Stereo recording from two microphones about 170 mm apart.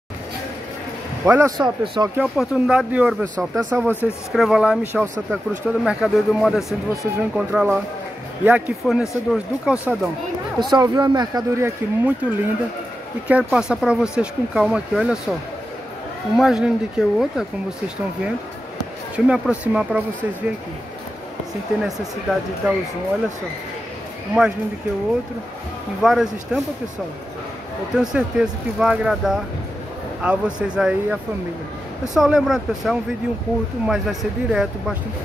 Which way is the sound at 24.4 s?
5° right (ahead or behind).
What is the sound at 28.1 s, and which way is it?
Speech, 5° right (ahead or behind).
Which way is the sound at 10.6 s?
25° right (ahead or behind).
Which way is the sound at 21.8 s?
5° right (ahead or behind).